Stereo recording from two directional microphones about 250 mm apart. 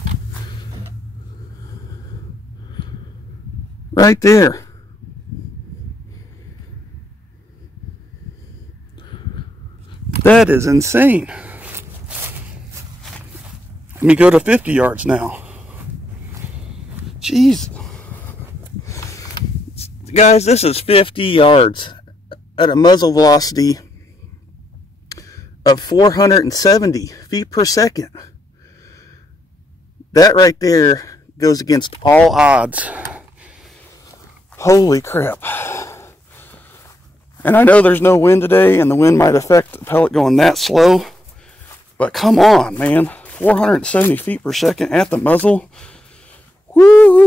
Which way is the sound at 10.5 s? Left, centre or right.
Centre.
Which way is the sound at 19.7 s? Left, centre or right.
Left.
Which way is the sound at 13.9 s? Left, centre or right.
Centre.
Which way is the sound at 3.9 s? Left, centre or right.
Centre.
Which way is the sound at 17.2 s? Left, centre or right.
Centre.